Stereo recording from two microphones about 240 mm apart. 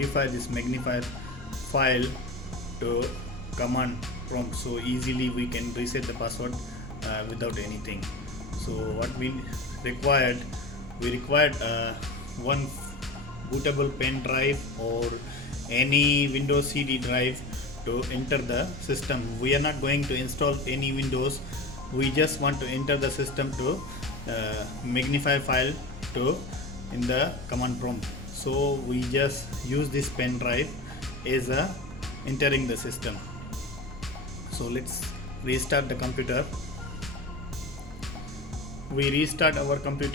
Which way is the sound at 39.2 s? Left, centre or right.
Left.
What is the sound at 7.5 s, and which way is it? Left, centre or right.
Speech, centre.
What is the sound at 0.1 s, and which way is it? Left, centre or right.
Speech, left.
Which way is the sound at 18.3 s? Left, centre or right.
Left.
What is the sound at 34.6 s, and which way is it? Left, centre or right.
Speech, left.